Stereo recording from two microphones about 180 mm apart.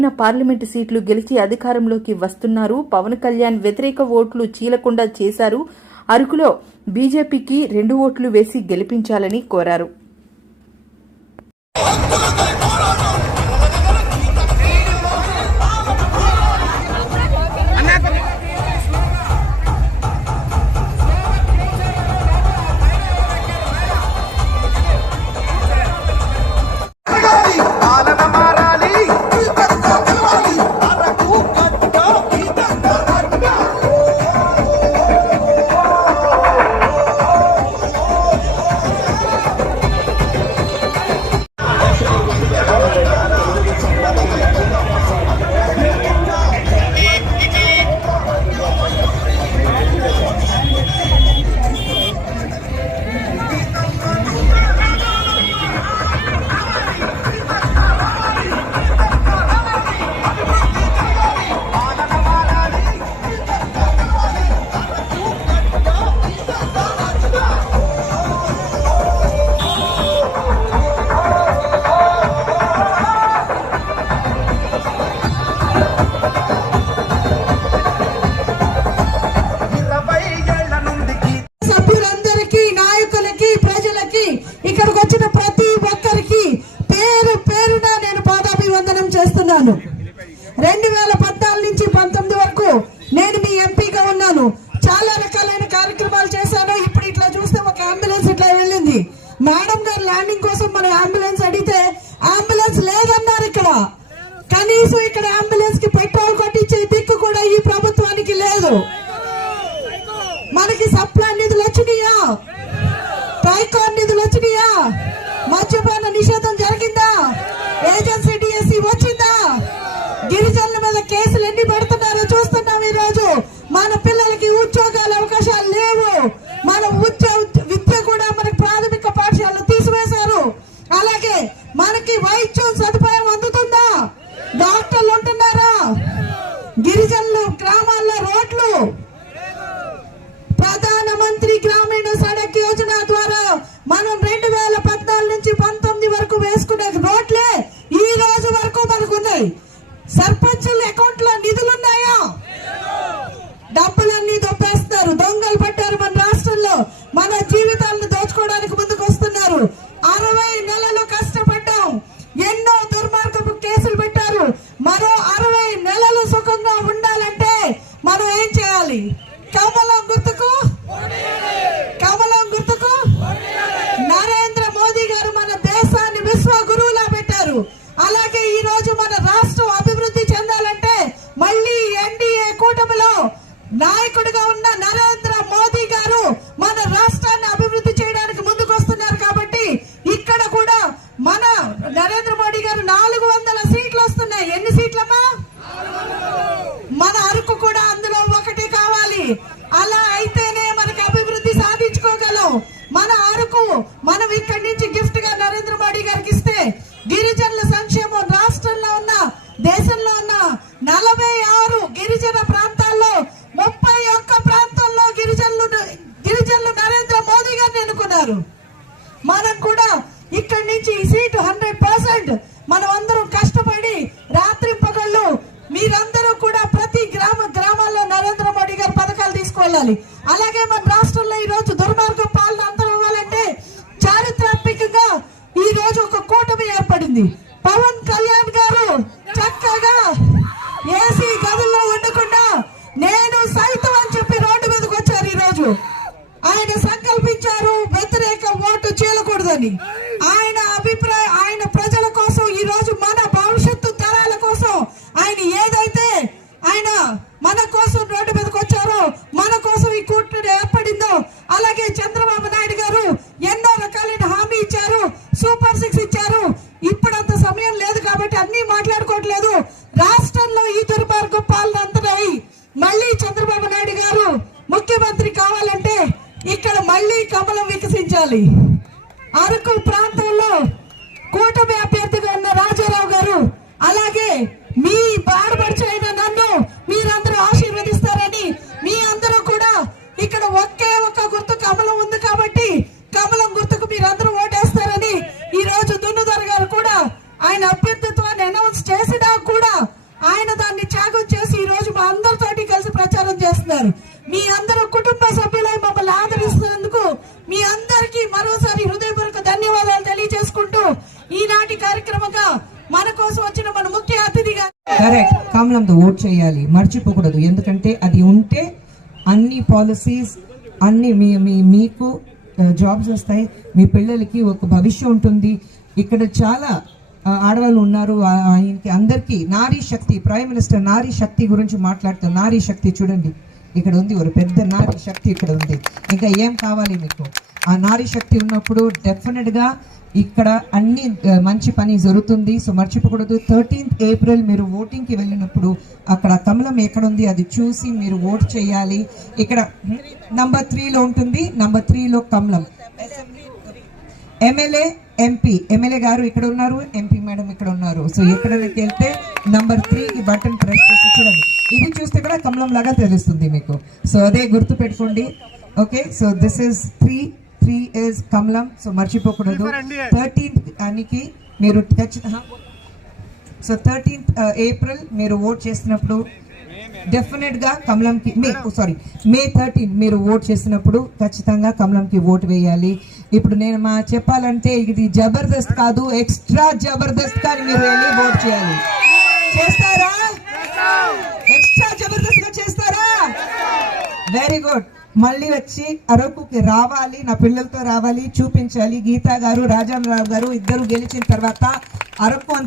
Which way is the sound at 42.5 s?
25° left (ahead or behind).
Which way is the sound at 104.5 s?
35° right (ahead or behind).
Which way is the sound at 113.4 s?
30° right (ahead or behind).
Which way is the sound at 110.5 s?
30° right (ahead or behind).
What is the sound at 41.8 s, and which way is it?
Music, 5° left (ahead or behind).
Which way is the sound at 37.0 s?
20° right (ahead or behind).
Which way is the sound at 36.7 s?
Centre (ahead or behind).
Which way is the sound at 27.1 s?
25° left (ahead or behind).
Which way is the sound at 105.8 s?
30° right (ahead or behind).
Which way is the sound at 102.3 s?
30° right (ahead or behind).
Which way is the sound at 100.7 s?
30° right (ahead or behind).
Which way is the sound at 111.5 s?
30° right (ahead or behind).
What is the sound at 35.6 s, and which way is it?
Music, 30° left (ahead or behind).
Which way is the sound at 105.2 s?
65° left (ahead or behind).